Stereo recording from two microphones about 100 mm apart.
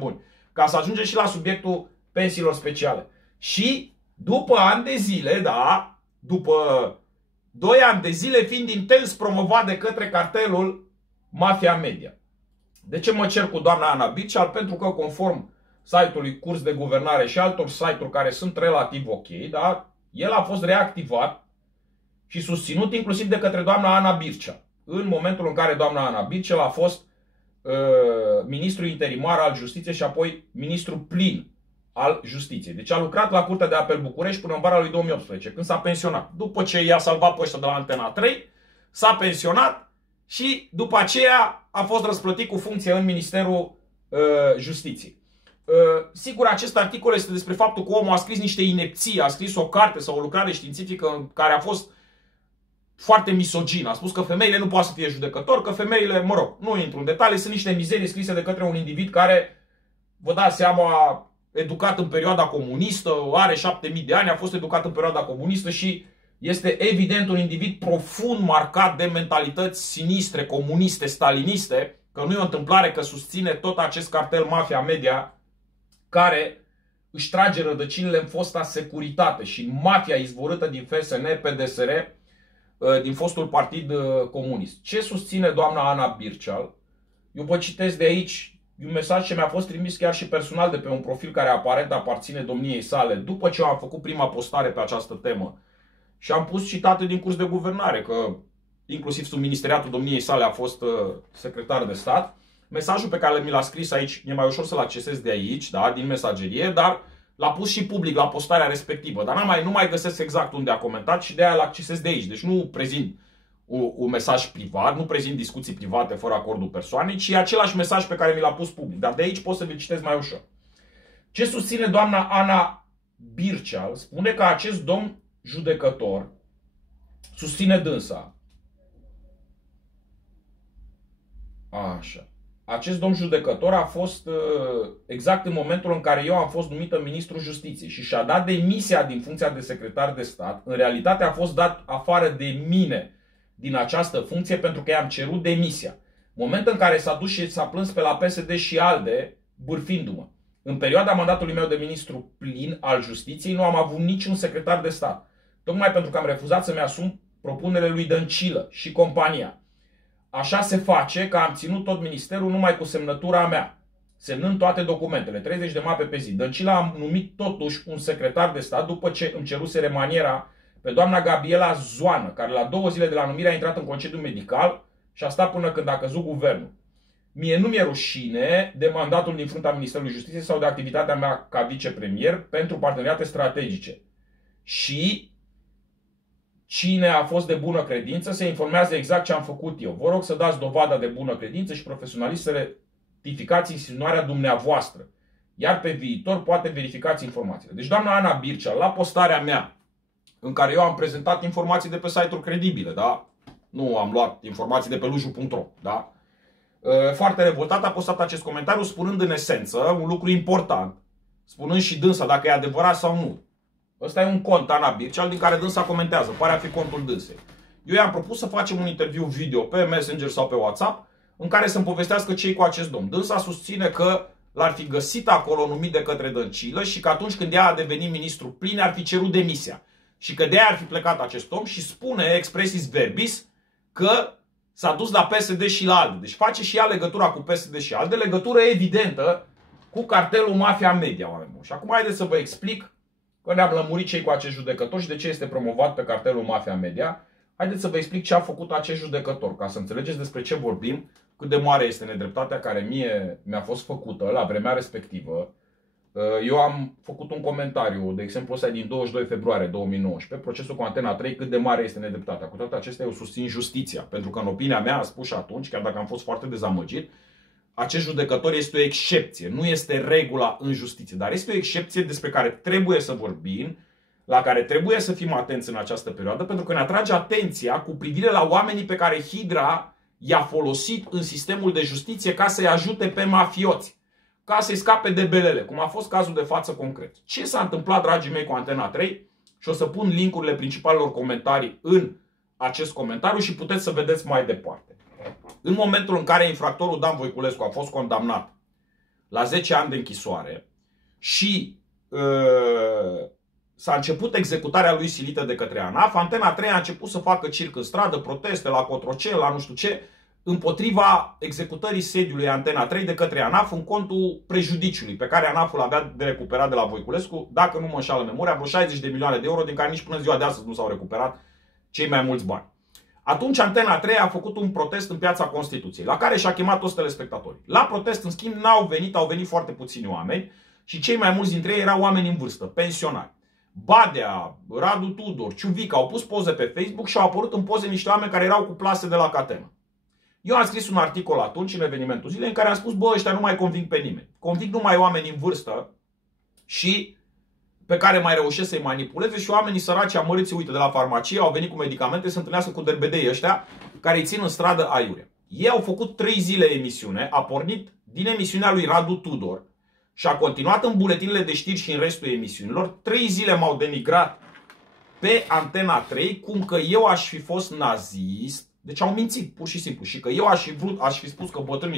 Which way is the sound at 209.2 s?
35° left (ahead or behind).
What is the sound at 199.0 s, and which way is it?
Speech, 35° left (ahead or behind).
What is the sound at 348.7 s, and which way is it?
Speech, 35° left (ahead or behind).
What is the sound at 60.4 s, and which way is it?
Speech, 30° left (ahead or behind).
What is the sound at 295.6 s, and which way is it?
Speech, 40° left (ahead or behind).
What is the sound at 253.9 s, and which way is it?
Speech, 20° left (ahead or behind).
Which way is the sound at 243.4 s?
20° left (ahead or behind).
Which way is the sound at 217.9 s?
40° left (ahead or behind).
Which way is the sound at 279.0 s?
35° left (ahead or behind).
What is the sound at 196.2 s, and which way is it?
Speech, 20° left (ahead or behind).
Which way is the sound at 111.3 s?
20° left (ahead or behind).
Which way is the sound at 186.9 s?
20° left (ahead or behind).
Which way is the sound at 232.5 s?
40° left (ahead or behind).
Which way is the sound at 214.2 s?
20° left (ahead or behind).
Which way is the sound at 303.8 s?
35° left (ahead or behind).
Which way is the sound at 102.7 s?
30° left (ahead or behind).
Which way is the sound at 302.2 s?
35° left (ahead or behind).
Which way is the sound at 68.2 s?
35° left (ahead or behind).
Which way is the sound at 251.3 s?
35° left (ahead or behind).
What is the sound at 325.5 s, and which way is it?
Speech, 35° left (ahead or behind).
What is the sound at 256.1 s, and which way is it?
Speech, 20° left (ahead or behind).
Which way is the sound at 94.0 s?
40° left (ahead or behind).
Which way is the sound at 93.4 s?
25° left (ahead or behind).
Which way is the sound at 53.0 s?
35° left (ahead or behind).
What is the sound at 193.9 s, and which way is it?
Speech, 20° left (ahead or behind).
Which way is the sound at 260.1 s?
15° left (ahead or behind).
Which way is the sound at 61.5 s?
40° left (ahead or behind).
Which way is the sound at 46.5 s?
40° left (ahead or behind).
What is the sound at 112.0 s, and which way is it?
Speech, 40° left (ahead or behind).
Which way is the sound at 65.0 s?
25° left (ahead or behind).